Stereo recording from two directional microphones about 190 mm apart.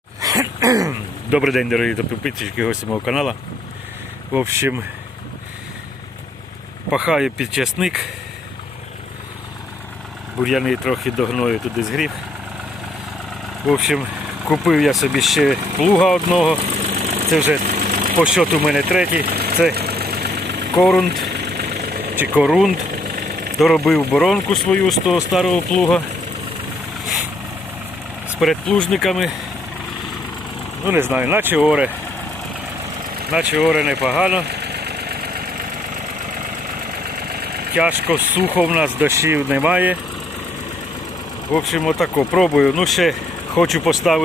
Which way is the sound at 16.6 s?
35° right (ahead or behind).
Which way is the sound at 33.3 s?
5° right (ahead or behind).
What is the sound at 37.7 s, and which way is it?
Speech, 5° right (ahead or behind).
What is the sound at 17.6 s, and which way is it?
Engine, 40° right (ahead or behind).